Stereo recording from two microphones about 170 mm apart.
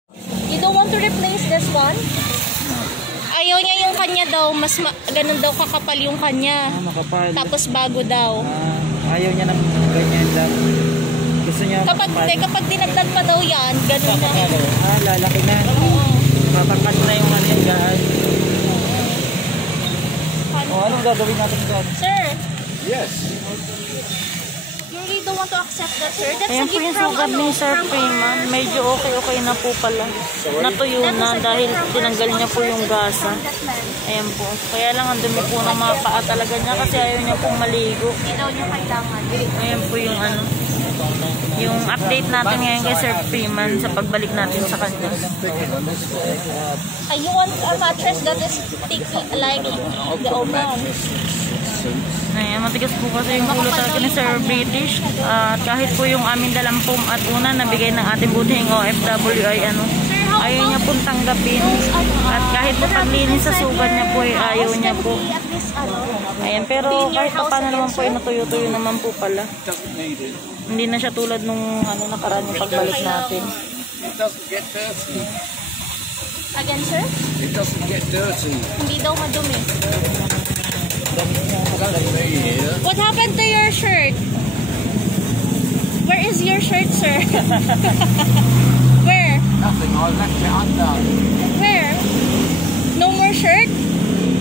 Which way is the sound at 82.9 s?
50° left (ahead or behind).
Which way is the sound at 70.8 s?
15° left (ahead or behind).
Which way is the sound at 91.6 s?
60° left (ahead or behind).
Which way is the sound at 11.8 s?
60° left (ahead or behind).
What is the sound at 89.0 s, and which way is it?
Vehicle, 60° left (ahead or behind).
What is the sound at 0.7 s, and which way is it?
Speech, 60° left (ahead or behind).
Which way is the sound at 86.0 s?
60° left (ahead or behind).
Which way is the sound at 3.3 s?
50° left (ahead or behind).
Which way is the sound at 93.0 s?
65° left (ahead or behind).